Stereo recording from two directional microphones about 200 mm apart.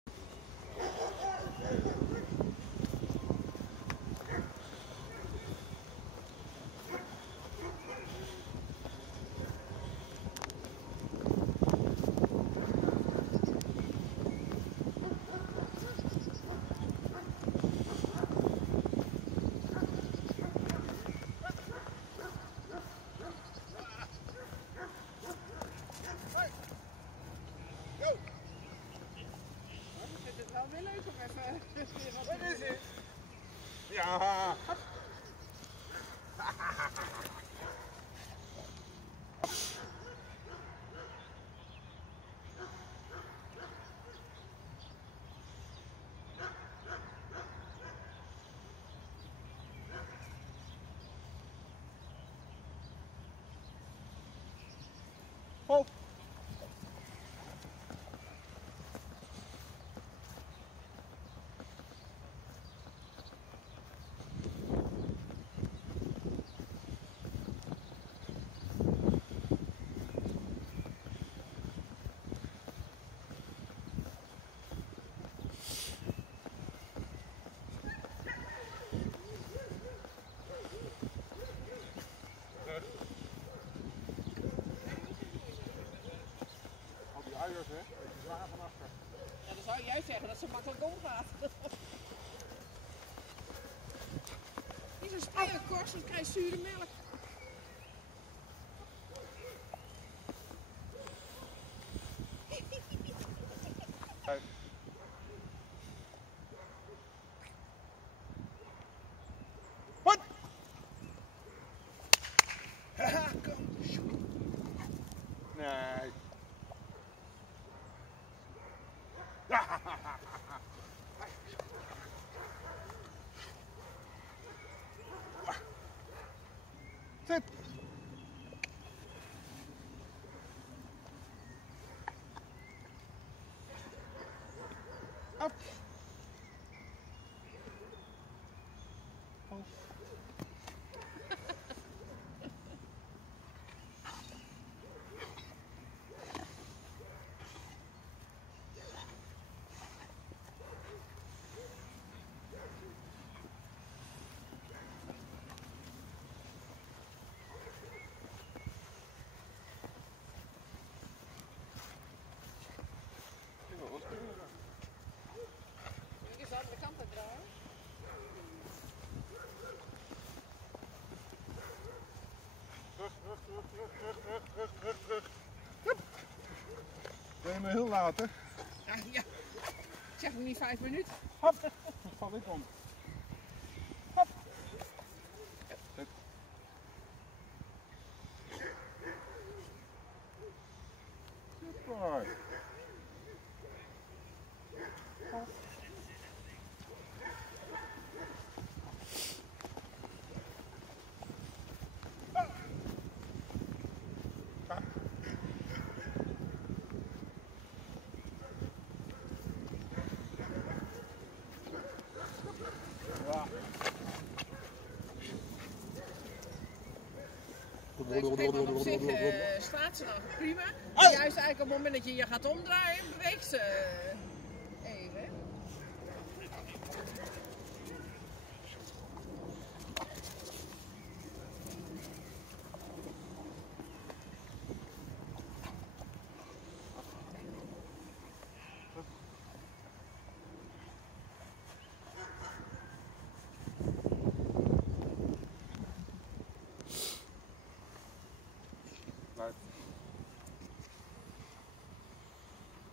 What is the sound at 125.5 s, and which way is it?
Dog, centre (ahead or behind).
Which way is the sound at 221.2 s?
50° left (ahead or behind).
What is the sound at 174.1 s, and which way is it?
Vehicle, centre (ahead or behind).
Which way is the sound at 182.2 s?
15° right (ahead or behind).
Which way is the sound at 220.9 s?
35° left (ahead or behind).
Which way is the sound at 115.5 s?
Centre (ahead or behind).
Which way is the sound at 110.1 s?
Centre (ahead or behind).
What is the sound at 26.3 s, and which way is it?
Clip-clop, 45° right (ahead or behind).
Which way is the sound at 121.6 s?
Centre (ahead or behind).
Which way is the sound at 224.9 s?
50° left (ahead or behind).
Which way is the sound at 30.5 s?
45° right (ahead or behind).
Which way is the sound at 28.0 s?
45° right (ahead or behind).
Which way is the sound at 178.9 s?
50° left (ahead or behind).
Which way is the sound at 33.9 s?
10° right (ahead or behind).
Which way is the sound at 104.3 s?
Centre (ahead or behind).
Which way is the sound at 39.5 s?
35° left (ahead or behind).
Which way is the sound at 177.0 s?
Centre (ahead or behind).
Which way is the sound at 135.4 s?
Centre (ahead or behind).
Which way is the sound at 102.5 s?
45° right (ahead or behind).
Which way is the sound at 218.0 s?
30° left (ahead or behind).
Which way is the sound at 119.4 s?
Centre (ahead or behind).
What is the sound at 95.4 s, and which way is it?
Speech, 45° right (ahead or behind).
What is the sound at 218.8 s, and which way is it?
Speech, 50° left (ahead or behind).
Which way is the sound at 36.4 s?
10° right (ahead or behind).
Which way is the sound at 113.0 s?
45° left (ahead or behind).